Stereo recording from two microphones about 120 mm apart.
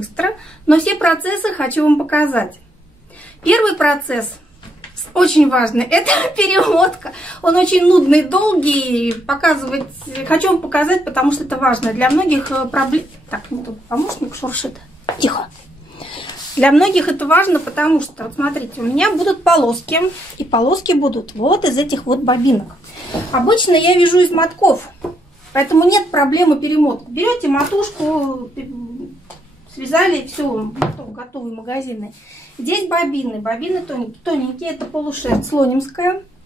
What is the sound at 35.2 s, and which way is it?
Speech, 25° left (ahead or behind).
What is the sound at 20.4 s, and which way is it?
A woman's voice, 35° left (ahead or behind).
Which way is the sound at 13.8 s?
20° left (ahead or behind).